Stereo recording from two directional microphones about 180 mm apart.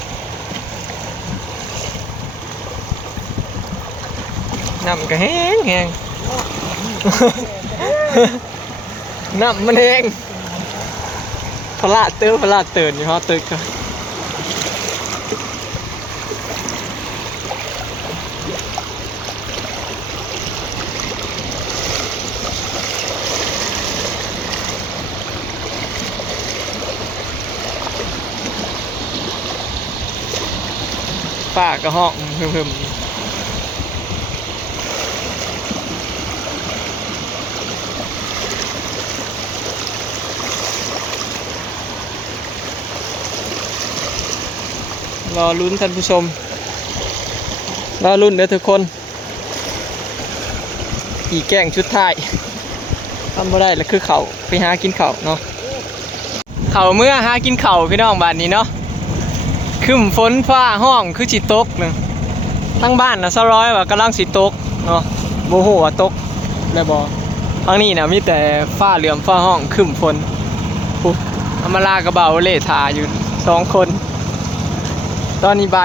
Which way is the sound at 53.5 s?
25° left (ahead or behind).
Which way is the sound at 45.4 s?
15° left (ahead or behind).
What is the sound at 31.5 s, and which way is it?
Speech, 10° left (ahead or behind).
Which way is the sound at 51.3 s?
20° left (ahead or behind).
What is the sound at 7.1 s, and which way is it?
Speech, 15° left (ahead or behind).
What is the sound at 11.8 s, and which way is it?
Speech, 10° left (ahead or behind).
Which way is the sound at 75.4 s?
20° left (ahead or behind).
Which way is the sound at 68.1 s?
15° right (ahead or behind).